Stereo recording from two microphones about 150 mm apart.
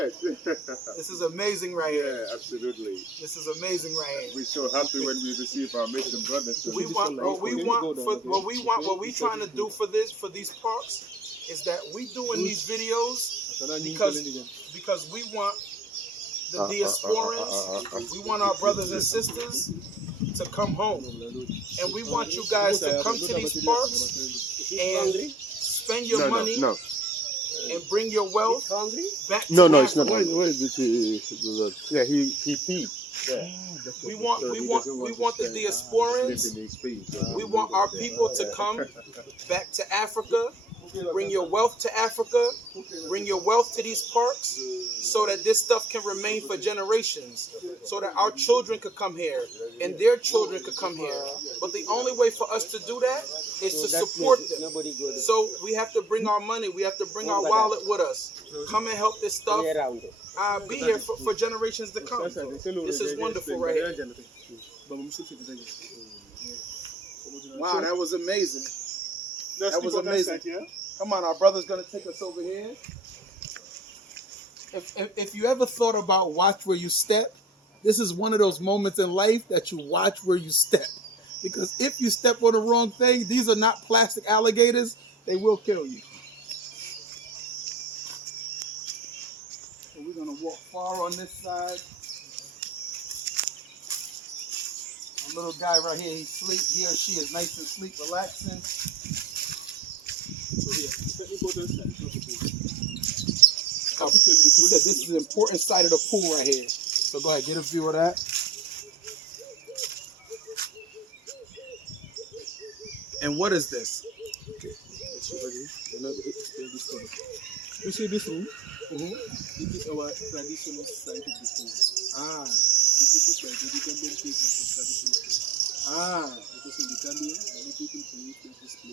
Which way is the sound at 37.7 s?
10° left (ahead or behind).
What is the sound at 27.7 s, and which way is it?
Speech, centre (ahead or behind).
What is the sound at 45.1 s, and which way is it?
Speech, 10° left (ahead or behind).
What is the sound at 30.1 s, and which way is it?
Speech, 25° left (ahead or behind).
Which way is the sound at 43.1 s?
10° left (ahead or behind).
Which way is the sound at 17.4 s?
15° right (ahead or behind).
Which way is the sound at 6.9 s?
10° left (ahead or behind).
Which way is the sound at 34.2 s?
5° left (ahead or behind).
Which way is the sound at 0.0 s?
10° left (ahead or behind).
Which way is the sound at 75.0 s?
25° left (ahead or behind).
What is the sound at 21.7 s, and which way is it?
Speech, 10° left (ahead or behind).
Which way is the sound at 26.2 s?
10° left (ahead or behind).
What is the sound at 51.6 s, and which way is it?
Speech, 10° left (ahead or behind).